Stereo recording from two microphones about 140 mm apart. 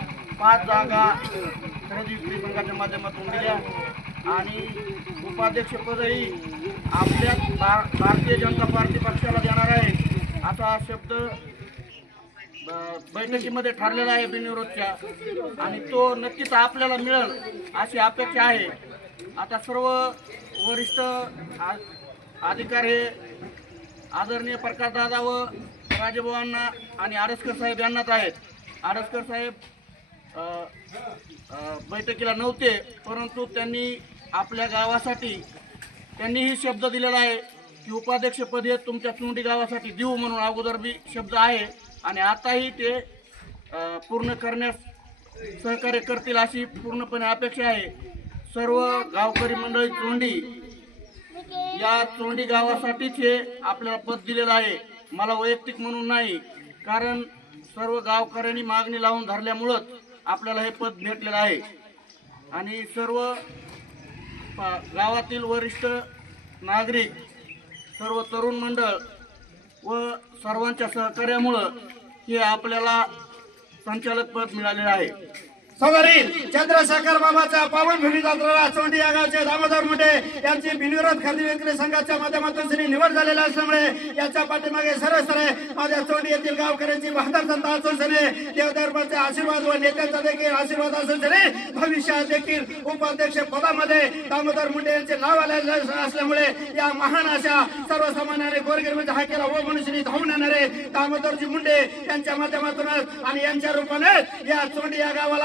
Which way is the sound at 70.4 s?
10° right (ahead or behind).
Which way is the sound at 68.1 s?
15° right (ahead or behind).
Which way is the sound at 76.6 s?
5° right (ahead or behind).